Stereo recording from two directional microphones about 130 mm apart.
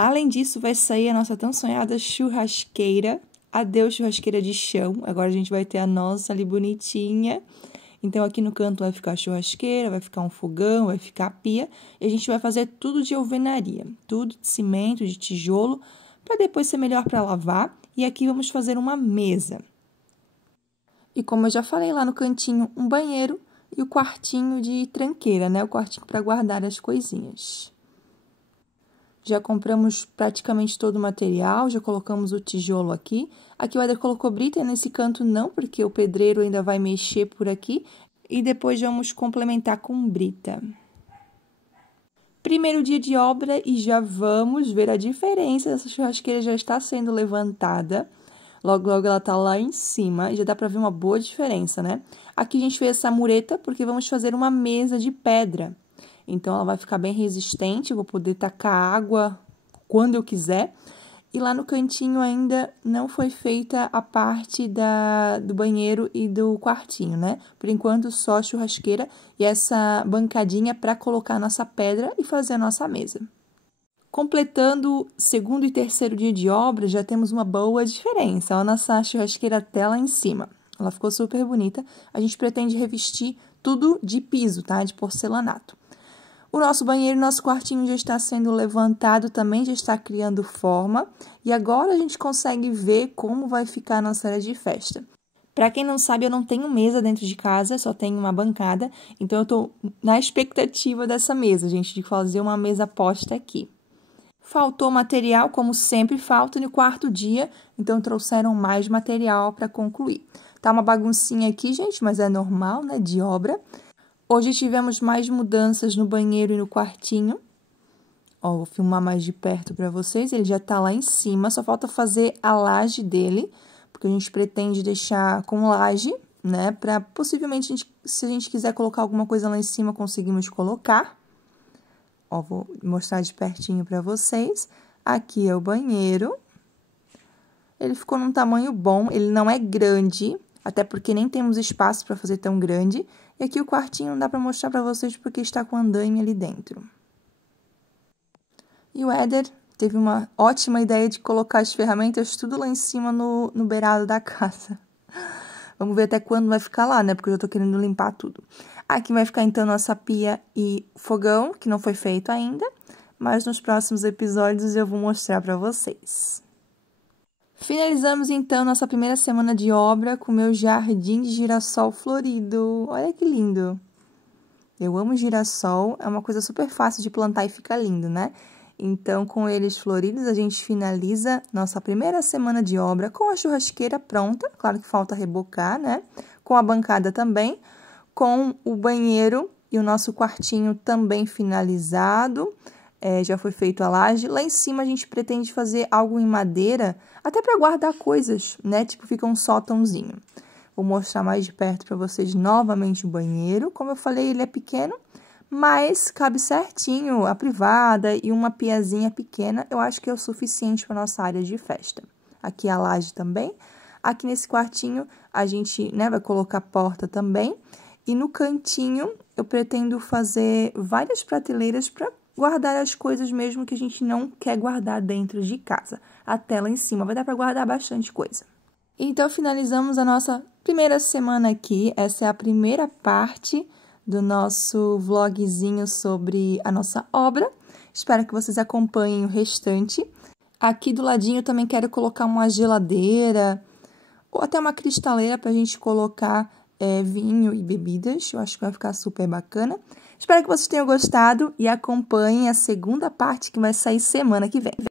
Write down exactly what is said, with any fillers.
Além disso, vai sair a nossa tão sonhada churrasqueira. Adeus, churrasqueira de chão. Agora a gente vai ter a nossa ali bonitinha. Então, aqui no canto vai ficar a churrasqueira, vai ficar um fogão, vai ficar a pia. E a gente vai fazer tudo de alvenaria. Tudo de cimento, de tijolo, para depois ser melhor para lavar. E aqui vamos fazer uma mesa. E como eu já falei lá no cantinho, um banheiro e o quartinho de tranqueira, né? O quartinho para guardar as coisinhas. Já compramos praticamente todo o material, já colocamos o tijolo aqui. Aqui o Éder colocou brita, nesse canto não, porque o pedreiro ainda vai mexer por aqui. E depois vamos complementar com brita. Primeiro dia de obra e já vamos ver a diferença. Essa churrasqueira já está sendo levantada. Logo, logo ela tá lá em cima e já dá pra ver uma boa diferença, né? Aqui a gente fez essa mureta porque vamos fazer uma mesa de pedra. Então, ela vai ficar bem resistente, eu vou poder tacar água quando eu quiser. E lá no cantinho ainda não foi feita a parte da, do banheiro e do quartinho, né? Por enquanto, só a churrasqueira e essa bancadinha para colocar a nossa pedra e fazer a nossa mesa. Completando segundo e terceiro dia de obra, já temos uma boa diferença. Olha a nossa churrasqueira até lá em cima. Ela ficou super bonita. A gente pretende revestir tudo de piso, tá? De porcelanato. O nosso banheiro e nosso quartinho já está sendo levantado também, já está criando forma. E agora a gente consegue ver como vai ficar a nossa área de festa. Para quem não sabe, eu não tenho mesa dentro de casa, só tenho uma bancada. Então, eu tô na expectativa dessa mesa, gente, de fazer uma mesa posta aqui. Faltou material, como sempre falta no quarto dia, então trouxeram mais material para concluir. Tá uma baguncinha aqui, gente, mas é normal, né, de obra. Hoje tivemos mais mudanças no banheiro e no quartinho. Ó, vou filmar mais de perto para vocês. Ele já tá lá em cima, só falta fazer a laje dele, porque a gente pretende deixar com laje, né? Para possivelmente, a gente, se a gente quiser colocar alguma coisa lá em cima, conseguimos colocar. Ó, vou mostrar de pertinho para vocês. Aqui é o banheiro. Ele ficou num tamanho bom, ele não é grande, até porque nem temos espaço para fazer tão grande. E aqui o quartinho não dá para mostrar para vocês porque está com andaime ali dentro. E o Éder teve uma ótima ideia de colocar as ferramentas tudo lá em cima no, no beirado da casa. Vamos ver até quando vai ficar lá, né? Porque eu já tô querendo limpar tudo. Aqui vai ficar, então, nossa pia e fogão, que não foi feito ainda. Mas nos próximos episódios eu vou mostrar para vocês. Finalizamos, então, nossa primeira semana de obra com o meu jardim de girassol florido. Olha que lindo! Eu amo girassol, é uma coisa super fácil de plantar e fica lindo, né? Então, com eles floridos, a gente finaliza nossa primeira semana de obra com a churrasqueira pronta. Claro que falta rebocar, né? Com a bancada também, com o banheiro e o nosso quartinho também finalizado. É, já foi feito a laje. Lá em cima a gente pretende fazer algo em madeira, até para guardar coisas, né? Tipo, fica um sótãozinho. Vou mostrar mais de perto para vocês novamente o banheiro. Como eu falei, ele é pequeno, mas cabe certinho a privada e uma piazinha pequena. Eu acho que é o suficiente para nossa área de festa. Aqui a laje também. Aqui nesse quartinho a gente, né, vai colocar porta também. E no cantinho eu pretendo fazer várias prateleiras para guardar as coisas mesmo que a gente não quer guardar dentro de casa. Até lá em cima vai dar para guardar bastante coisa. Então, finalizamos a nossa primeira semana aqui. Essa é a primeira parte do nosso vlogzinho sobre a nossa obra. Espero que vocês acompanhem o restante. Aqui do ladinho eu também quero colocar uma geladeira ou até uma cristaleira para a gente colocar é, vinho e bebidas. Eu acho que vai ficar super bacana. Espero que vocês tenham gostado e acompanhem a segunda parte que vai sair semana que vem.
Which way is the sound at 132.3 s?
20° left (ahead or behind).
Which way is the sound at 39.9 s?
50° left (ahead or behind).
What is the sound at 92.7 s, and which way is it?
A woman's voice, 30° left (ahead or behind).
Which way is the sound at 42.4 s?
50° left (ahead or behind).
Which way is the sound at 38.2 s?
70° left (ahead or behind).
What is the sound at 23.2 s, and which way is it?
Speech, 35° left (ahead or behind).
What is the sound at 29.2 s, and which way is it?
Speech, 35° left (ahead or behind).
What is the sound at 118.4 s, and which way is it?
Speech, 35° left (ahead or behind).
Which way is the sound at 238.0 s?
25° left (ahead or behind).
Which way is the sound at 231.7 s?
45° left (ahead or behind).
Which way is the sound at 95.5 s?
55° left (ahead or behind).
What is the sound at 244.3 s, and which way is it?
Speech, 30° left (ahead or behind).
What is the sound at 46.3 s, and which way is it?
Speech, 40° left (ahead or behind).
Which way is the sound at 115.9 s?
40° left (ahead or behind).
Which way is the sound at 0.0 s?
60° left (ahead or behind).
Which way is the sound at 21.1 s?
40° left (ahead or behind).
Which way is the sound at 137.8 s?
25° left (ahead or behind).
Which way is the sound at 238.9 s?
30° left (ahead or behind).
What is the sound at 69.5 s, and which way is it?
Speech, 35° left (ahead or behind).